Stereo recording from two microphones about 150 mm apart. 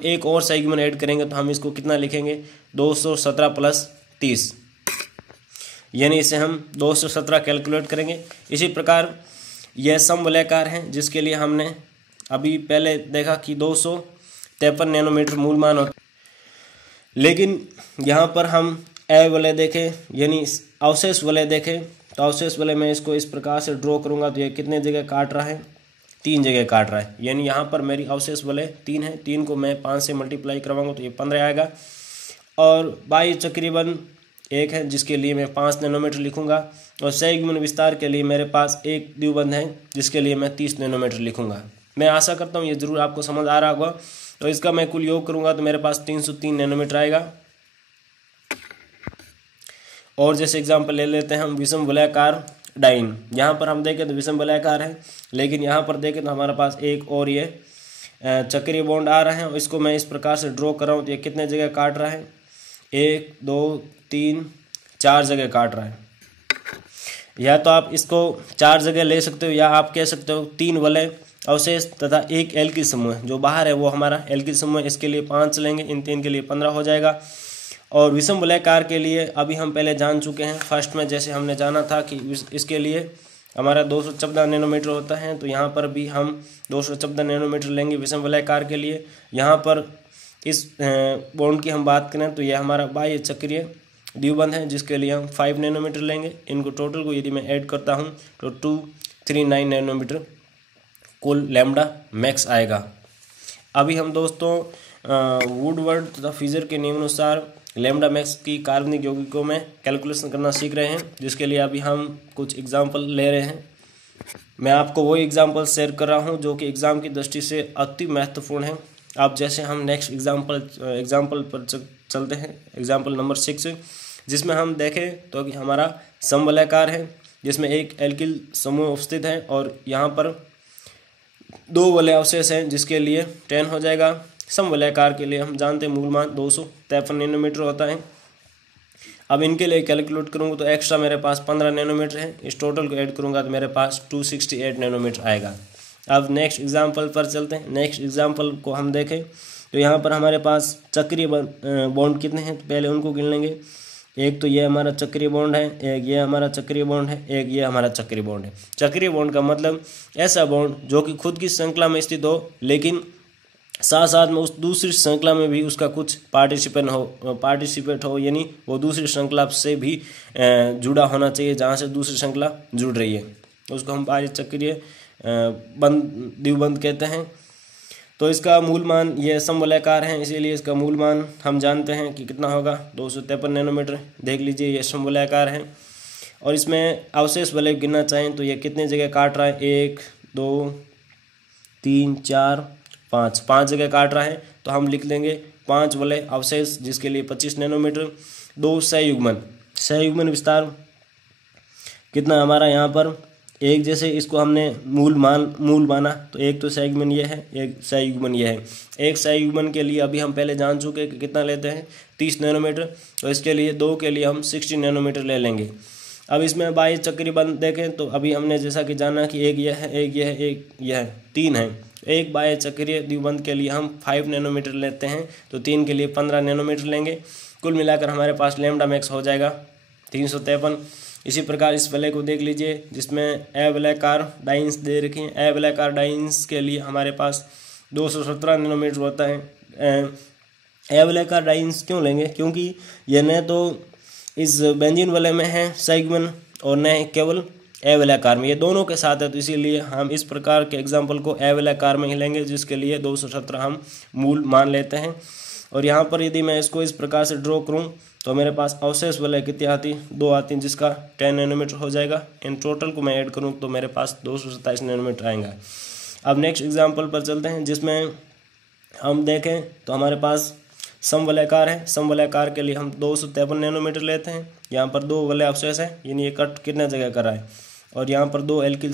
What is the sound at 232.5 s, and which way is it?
Speech, centre (ahead or behind).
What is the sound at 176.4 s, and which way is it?
Speech, 10° left (ahead or behind).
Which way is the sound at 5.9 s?
10° left (ahead or behind).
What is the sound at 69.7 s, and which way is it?
Speech, 10° left (ahead or behind).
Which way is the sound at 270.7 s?
10° left (ahead or behind).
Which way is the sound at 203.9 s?
10° left (ahead or behind).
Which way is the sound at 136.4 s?
40° right (ahead or behind).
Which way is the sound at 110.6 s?
5° left (ahead or behind).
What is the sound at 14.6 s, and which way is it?
Speech, centre (ahead or behind).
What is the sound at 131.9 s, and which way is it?
Speech, 5° left (ahead or behind).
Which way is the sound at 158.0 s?
5° left (ahead or behind).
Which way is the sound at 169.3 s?
Centre (ahead or behind).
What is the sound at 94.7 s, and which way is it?
A man's voice, 5° left (ahead or behind).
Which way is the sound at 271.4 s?
10° left (ahead or behind).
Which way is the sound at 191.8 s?
15° left (ahead or behind).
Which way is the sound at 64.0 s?
10° left (ahead or behind).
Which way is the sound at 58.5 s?
10° left (ahead or behind).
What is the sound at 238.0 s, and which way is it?
Speech, centre (ahead or behind).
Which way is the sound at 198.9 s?
5° left (ahead or behind).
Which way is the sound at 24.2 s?
15° left (ahead or behind).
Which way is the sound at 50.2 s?
5° left (ahead or behind).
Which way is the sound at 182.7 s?
40° right (ahead or behind).